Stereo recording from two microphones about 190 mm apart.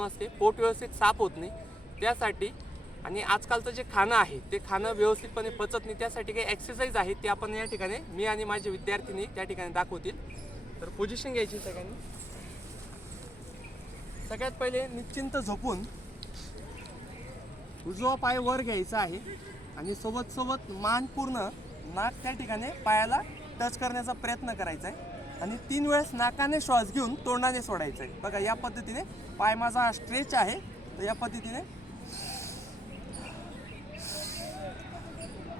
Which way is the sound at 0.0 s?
5° left (ahead or behind).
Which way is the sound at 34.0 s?
15° left (ahead or behind).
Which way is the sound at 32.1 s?
15° left (ahead or behind).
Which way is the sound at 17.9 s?
20° left (ahead or behind).